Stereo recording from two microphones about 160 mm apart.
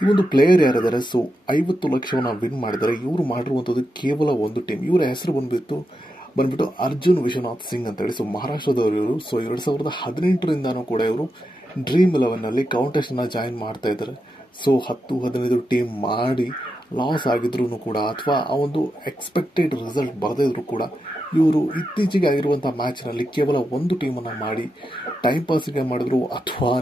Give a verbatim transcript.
ಈ ಒಂದು ಪ್ಲೇಯರ್ ಯಾರಿದ್ದಾರೆ, ಸೊ ಐವತ್ತು ಲಕ್ಷವನ್ನು ವಿನ್ ಮಾಡಿದ್ದಾರೆ. ಇವರು ಮಾಡಿರುವಂಥದ್ದು ಕೇವಲ ಒಂದು ಟೀಮ್. ಇವರ ಹೆಸರು ಬಂದ್ಬಿಟ್ಟು ಬಂದ್ಬಿಟ್ಟು ಅರ್ಜುನ್ ವಿಶ್ವನಾಥ್ ಸಿಂಗ್ ಅಂತ ಹೇಳಿ. ಸೊ ಮಹಾರಾಷ್ಟ್ರದವರು ಇವರು. ಸೊ ಎರಡ್ ಸಾವಿರದ ಹದಿನೆಂಟರಿಂದಾನು ಕೂಡ ಇವರು ಡ್ರೀಮ್ ಇಲೆವೆನ್ ನಲ್ಲಿ ಕಾಂಟೆಸ್ಟ್ ನ ಜಾಯಿನ್ ಮಾಡ್ತಾ ಇದ್ದಾರೆ. ಸೊ ಹತ್ತು ಹದಿನೈದು ಟೀಮ್ ಮಾಡಿ ಲಾಸ್ ಆಗಿದ್ರು ಕೂಡ ಅಥವಾ ಆ ಒಂದು ಎಕ್ಸ್ಪೆಕ್ಟೆಡ್ ರಿಸಲ್ಟ್ ಬರದೇ ಇದ್ರು ಕೂಡ ಇವರು ಇತ್ತೀಚೆಗೆ ಆಗಿರುವಂತಹ ಮ್ಯಾಚ್ ನಲ್ಲಿ ಕೇವಲ ಒಂದು ಟೀಮ್ ಅನ್ನ ಮಾಡಿ ಟೈಮ್ ಪಾಸ್ಗೆ ಮಾಡಿದ್ರು ಅಥವಾ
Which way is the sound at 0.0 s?
30° left (ahead or behind).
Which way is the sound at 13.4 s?
30° left (ahead or behind).